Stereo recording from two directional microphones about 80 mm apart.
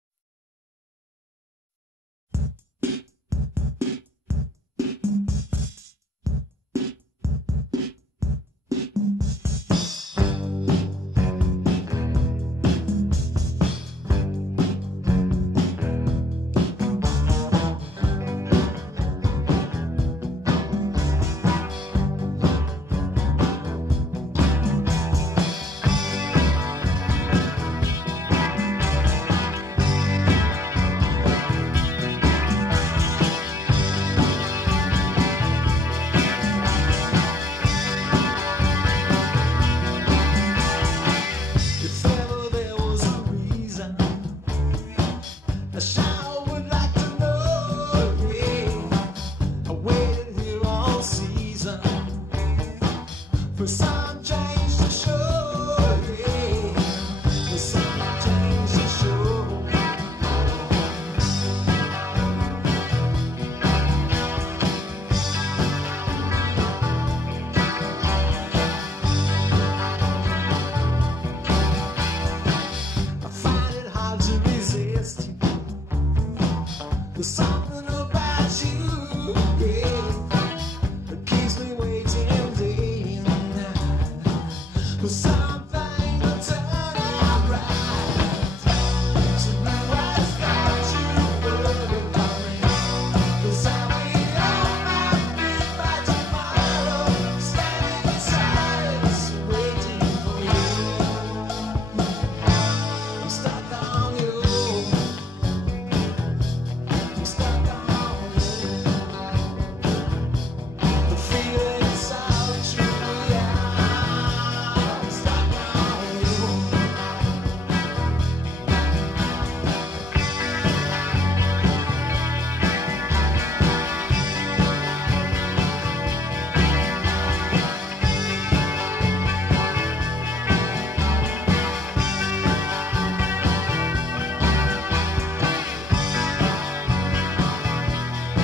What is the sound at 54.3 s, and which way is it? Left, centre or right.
Music, right.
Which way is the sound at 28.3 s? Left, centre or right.
Right.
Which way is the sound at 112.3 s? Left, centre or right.
Centre.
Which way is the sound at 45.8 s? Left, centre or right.
Right.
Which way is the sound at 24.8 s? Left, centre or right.
Right.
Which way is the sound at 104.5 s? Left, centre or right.
Right.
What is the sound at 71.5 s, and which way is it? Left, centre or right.
Music, centre.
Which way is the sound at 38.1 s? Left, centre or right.
Right.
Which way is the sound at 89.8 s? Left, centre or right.
Right.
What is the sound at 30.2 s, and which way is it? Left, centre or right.
Music, right.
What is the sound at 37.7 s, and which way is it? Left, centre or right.
Music, centre.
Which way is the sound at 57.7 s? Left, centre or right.
Right.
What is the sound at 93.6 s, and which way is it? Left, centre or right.
Music, right.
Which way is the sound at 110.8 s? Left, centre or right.
Right.